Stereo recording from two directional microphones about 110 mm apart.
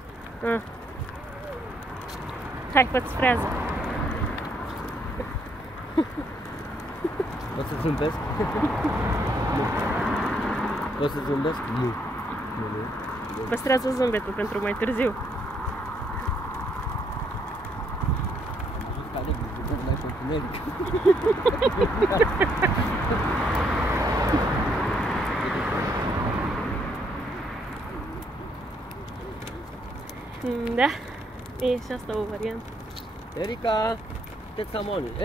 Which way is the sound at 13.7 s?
30° left (ahead or behind).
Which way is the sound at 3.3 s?
15° right (ahead or behind).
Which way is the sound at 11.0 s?
40° left (ahead or behind).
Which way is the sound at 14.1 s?
15° left (ahead or behind).